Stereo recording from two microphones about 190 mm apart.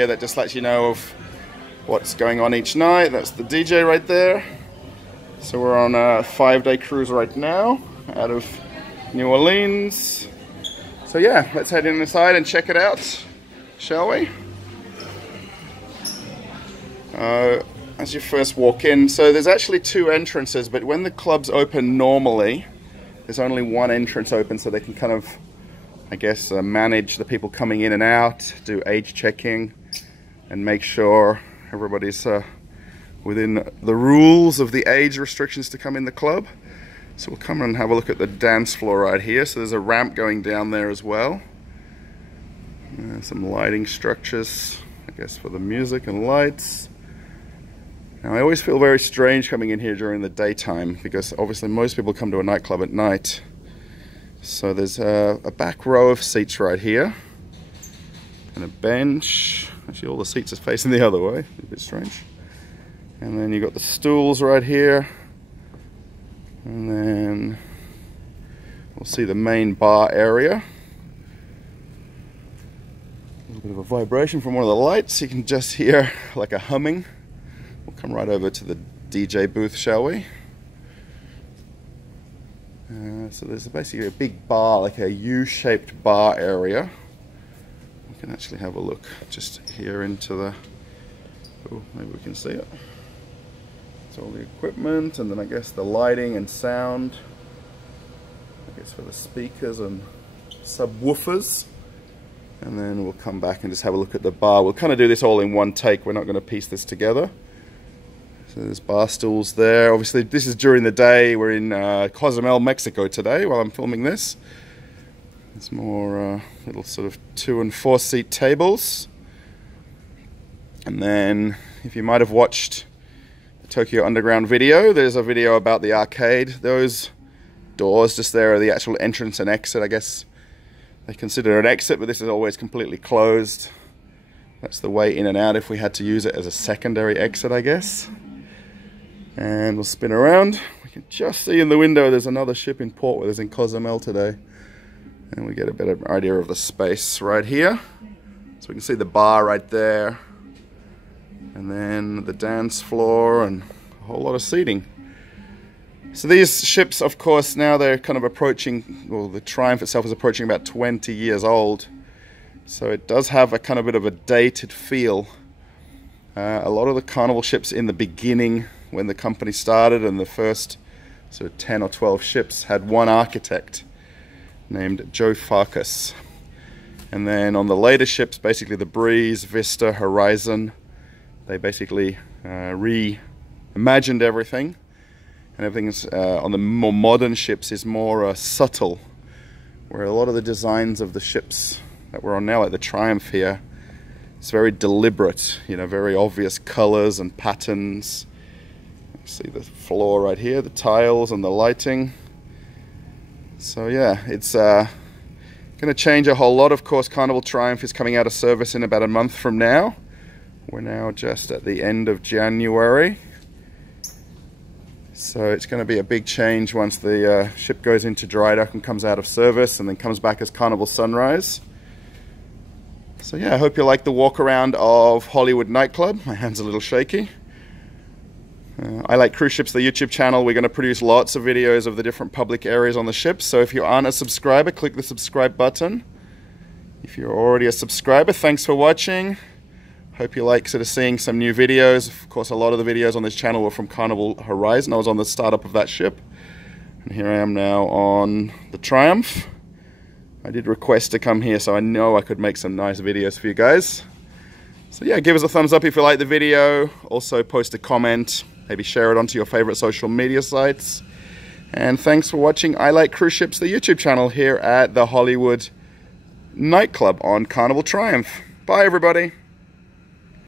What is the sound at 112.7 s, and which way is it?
Speech, centre (ahead or behind).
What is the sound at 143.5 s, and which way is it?
Speech, 10° left (ahead or behind).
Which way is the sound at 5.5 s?
5° left (ahead or behind).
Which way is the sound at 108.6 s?
Centre (ahead or behind).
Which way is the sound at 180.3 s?
5° left (ahead or behind).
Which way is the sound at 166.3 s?
5° left (ahead or behind).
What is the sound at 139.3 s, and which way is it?
Speech, 15° right (ahead or behind).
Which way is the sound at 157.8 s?
Centre (ahead or behind).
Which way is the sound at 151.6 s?
Centre (ahead or behind).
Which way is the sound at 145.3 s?
5° right (ahead or behind).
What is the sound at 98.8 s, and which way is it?
Speech, 10° left (ahead or behind).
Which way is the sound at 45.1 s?
5° left (ahead or behind).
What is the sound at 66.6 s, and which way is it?
Speech, 10° right (ahead or behind).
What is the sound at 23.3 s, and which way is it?
Speech, 5° left (ahead or behind).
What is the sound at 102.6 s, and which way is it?
Speech, 15° left (ahead or behind).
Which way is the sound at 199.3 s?
Centre (ahead or behind).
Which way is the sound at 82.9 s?
5° left (ahead or behind).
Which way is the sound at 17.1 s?
Centre (ahead or behind).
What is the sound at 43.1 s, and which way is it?
Speech, 10° left (ahead or behind).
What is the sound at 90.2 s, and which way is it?
Speech, 5° left (ahead or behind).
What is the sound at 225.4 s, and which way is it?
Speech, centre (ahead or behind).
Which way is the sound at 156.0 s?
Centre (ahead or behind).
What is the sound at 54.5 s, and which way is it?
Speech, centre (ahead or behind).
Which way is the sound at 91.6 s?
10° left (ahead or behind).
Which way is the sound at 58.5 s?
5° right (ahead or behind).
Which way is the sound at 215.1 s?
15° left (ahead or behind).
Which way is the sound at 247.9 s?
Centre (ahead or behind).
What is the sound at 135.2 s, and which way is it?
Speech, centre (ahead or behind).